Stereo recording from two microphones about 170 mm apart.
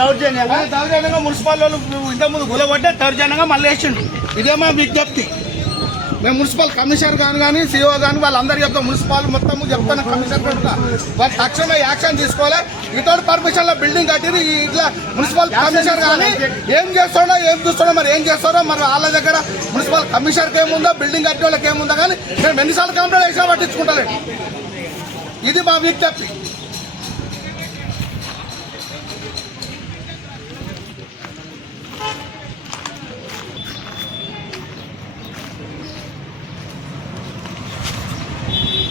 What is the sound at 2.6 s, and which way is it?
A man's voice, 5° left (ahead or behind).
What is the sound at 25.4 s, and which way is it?
A man's voice, 35° right (ahead or behind).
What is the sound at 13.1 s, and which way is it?
A man's voice, 25° right (ahead or behind).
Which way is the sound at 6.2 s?
55° left (ahead or behind).